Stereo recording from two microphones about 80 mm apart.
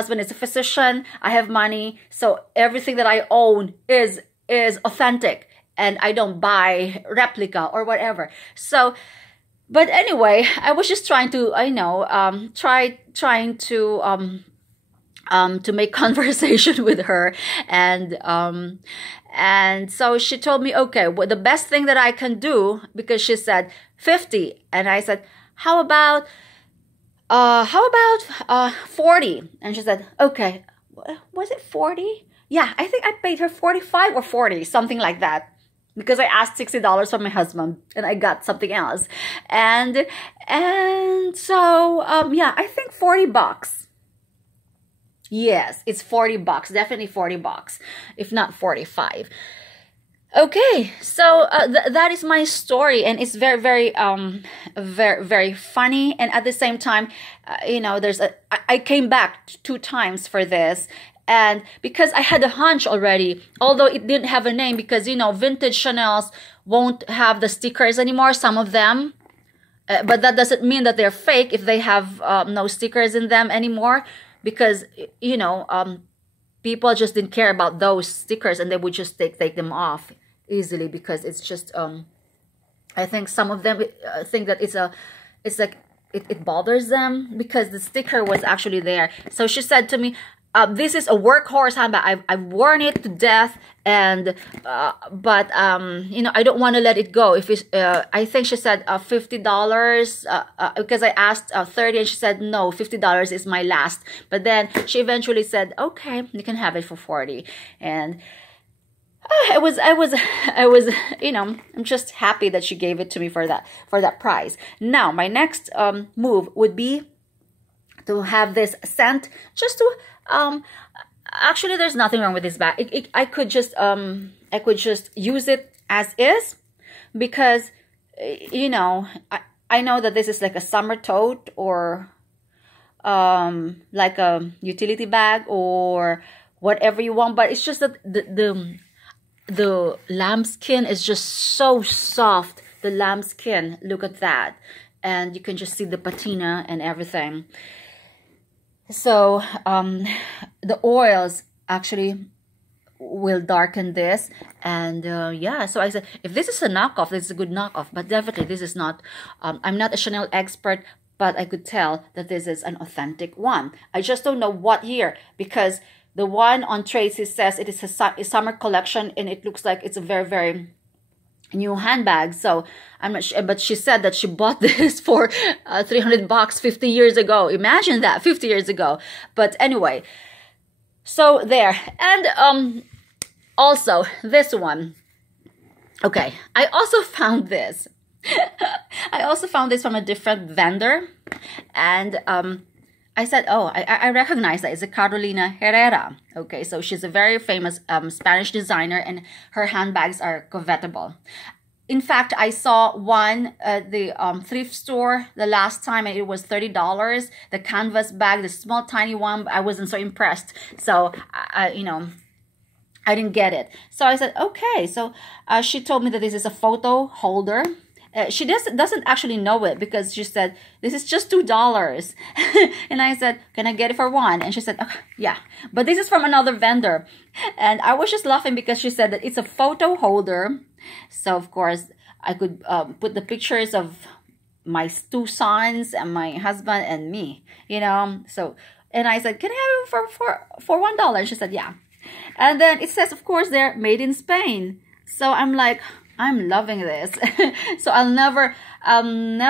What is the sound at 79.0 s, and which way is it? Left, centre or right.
Speech, left.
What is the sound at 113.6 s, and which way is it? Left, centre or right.
Speech, left.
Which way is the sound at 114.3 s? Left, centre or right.
Left.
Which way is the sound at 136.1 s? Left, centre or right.
Centre.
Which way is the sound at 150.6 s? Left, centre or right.
Left.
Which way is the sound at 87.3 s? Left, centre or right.
Left.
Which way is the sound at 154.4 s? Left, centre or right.
Left.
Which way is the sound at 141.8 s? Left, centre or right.
Left.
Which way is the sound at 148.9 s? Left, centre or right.
Left.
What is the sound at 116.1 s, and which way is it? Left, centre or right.
A woman's voice, left.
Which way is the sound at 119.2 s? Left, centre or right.
Left.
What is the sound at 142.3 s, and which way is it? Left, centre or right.
A woman's voice, left.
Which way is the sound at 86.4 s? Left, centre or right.
Left.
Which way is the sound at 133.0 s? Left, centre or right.
Left.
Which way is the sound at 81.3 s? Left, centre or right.
Left.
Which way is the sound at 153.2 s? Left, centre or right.
Left.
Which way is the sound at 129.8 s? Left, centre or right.
Left.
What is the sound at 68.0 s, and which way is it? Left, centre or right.
A woman's voice, centre.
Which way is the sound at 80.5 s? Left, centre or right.
Left.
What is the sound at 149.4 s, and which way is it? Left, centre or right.
A woman's voice, left.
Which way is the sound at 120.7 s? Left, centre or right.
Left.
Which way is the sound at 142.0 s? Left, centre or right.
Left.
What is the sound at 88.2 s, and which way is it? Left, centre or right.
Speech, centre.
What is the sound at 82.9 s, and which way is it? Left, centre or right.
A woman's voice, left.